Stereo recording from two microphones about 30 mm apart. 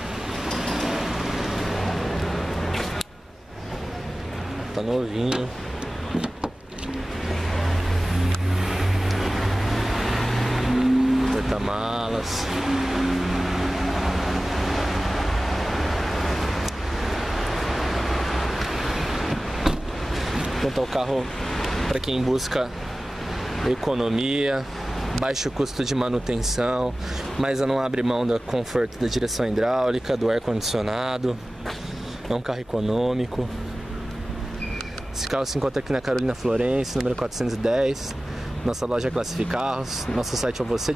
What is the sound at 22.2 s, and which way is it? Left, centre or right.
Speech, centre.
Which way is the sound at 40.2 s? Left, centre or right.
Centre.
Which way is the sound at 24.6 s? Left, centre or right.
Centre.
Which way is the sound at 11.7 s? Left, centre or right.
Centre.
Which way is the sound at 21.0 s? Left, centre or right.
Centre.